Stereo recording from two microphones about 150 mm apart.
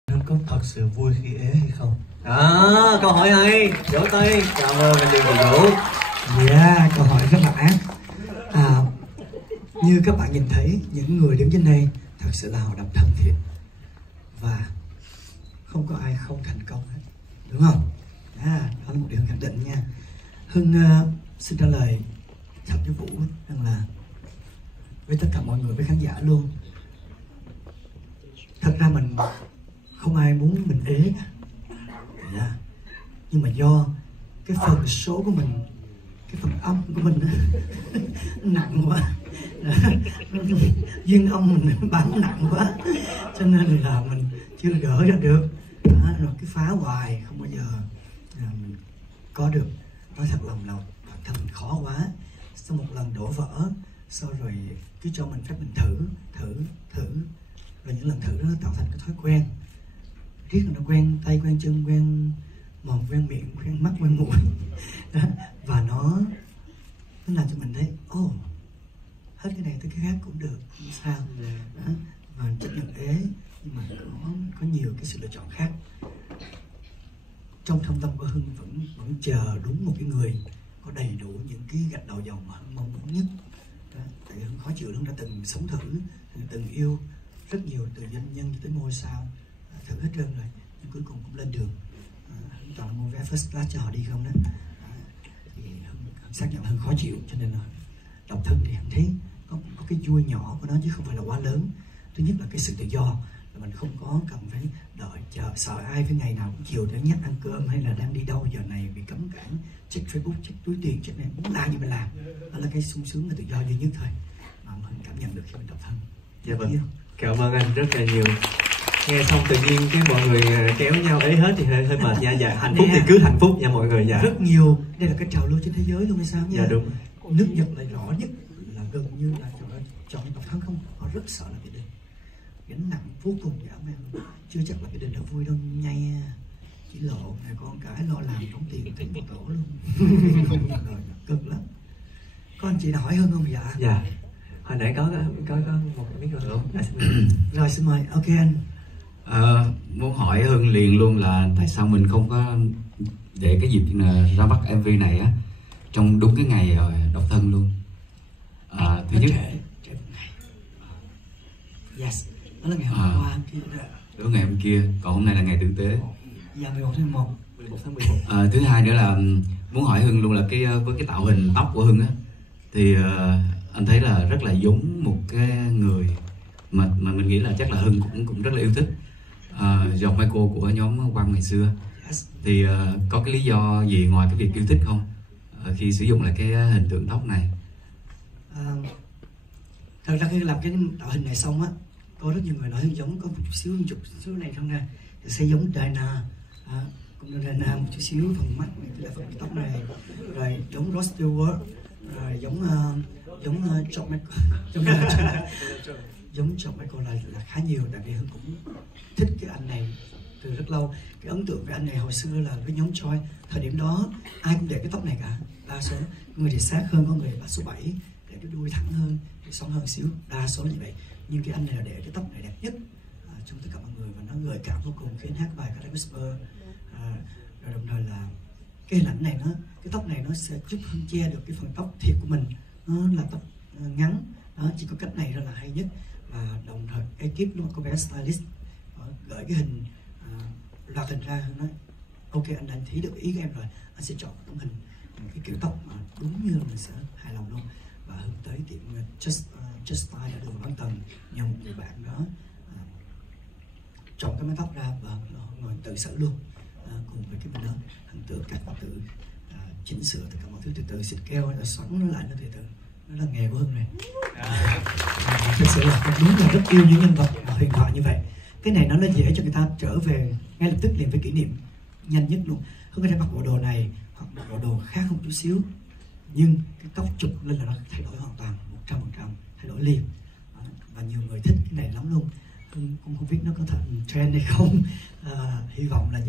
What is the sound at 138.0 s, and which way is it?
A man's voice, 55° left (ahead or behind).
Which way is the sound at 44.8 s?
55° left (ahead or behind).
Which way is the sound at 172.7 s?
55° left (ahead or behind).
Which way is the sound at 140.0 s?
60° left (ahead or behind).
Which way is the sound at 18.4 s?
90° left.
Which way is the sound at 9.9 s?
90° left.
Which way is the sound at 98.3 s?
75° left (ahead or behind).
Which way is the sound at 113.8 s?
55° left (ahead or behind).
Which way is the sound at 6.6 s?
90° left.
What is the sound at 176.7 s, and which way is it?
Speech, 60° left (ahead or behind).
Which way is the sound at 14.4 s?
90° left.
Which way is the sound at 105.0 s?
70° left (ahead or behind).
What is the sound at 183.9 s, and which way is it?
Speech, 50° left (ahead or behind).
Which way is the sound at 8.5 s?
90° left.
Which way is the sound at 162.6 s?
40° left (ahead or behind).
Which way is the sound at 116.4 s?
60° left (ahead or behind).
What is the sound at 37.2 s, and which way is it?
A man's voice, 60° left (ahead or behind).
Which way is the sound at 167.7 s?
40° left (ahead or behind).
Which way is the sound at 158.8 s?
40° left (ahead or behind).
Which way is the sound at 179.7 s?
55° left (ahead or behind).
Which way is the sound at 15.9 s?
90° left.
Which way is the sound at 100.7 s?
60° left (ahead or behind).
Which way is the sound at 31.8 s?
20° right (ahead or behind).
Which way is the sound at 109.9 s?
60° left (ahead or behind).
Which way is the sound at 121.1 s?
70° left (ahead or behind).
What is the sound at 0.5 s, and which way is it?
A man's voice, 90° left.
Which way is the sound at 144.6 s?
70° left (ahead or behind).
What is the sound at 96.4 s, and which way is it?
A man's voice, 60° left (ahead or behind).